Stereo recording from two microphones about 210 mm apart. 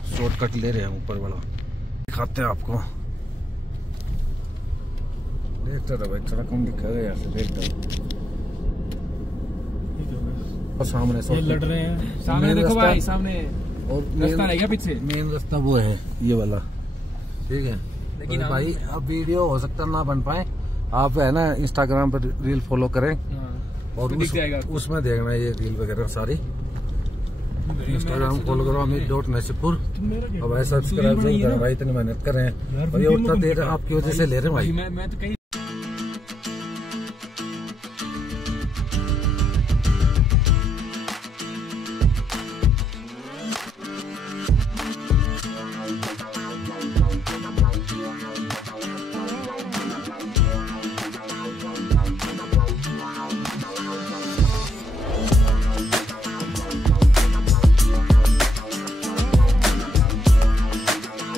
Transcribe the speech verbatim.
Shortcut ले रहे हैं ऊपर वाला, दिखाते हैं आपको। देखता था भाई, थोड़ा कम दिखा गया यार, देखता सामने सब लड़ रहे हैं, सामने देखो भाई, सामने और रास्ता रह गया पीछे, मेन रास्ता वो है ये वाला, ठीक है। लेकिन भाई अब वीडियो हो सकता ना बन पाए, आप है ना इंस्टाग्राम पर रील फॉलो करें और उस, उसमें देखना ये रील वगैरह सारी। इंस्टाग्राम फॉलो करो अमित डॉट नसीपुर और भाई सब्सक्राइब जरूर करें भाई, इतनी मेहनत कर रहे हैं और ये उतना देर आपकी वजह से ले रहे हैं भाई। मैं, मैं तो कहीं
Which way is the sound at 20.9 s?
15° right (ahead or behind).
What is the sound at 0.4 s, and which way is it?
Speech, 15° right (ahead or behind).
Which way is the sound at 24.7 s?
10° left (ahead or behind).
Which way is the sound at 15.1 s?
35° right (ahead or behind).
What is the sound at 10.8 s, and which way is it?
Speech, 20° right (ahead or behind).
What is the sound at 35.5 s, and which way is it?
Music, centre (ahead or behind).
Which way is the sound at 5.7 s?
20° right (ahead or behind).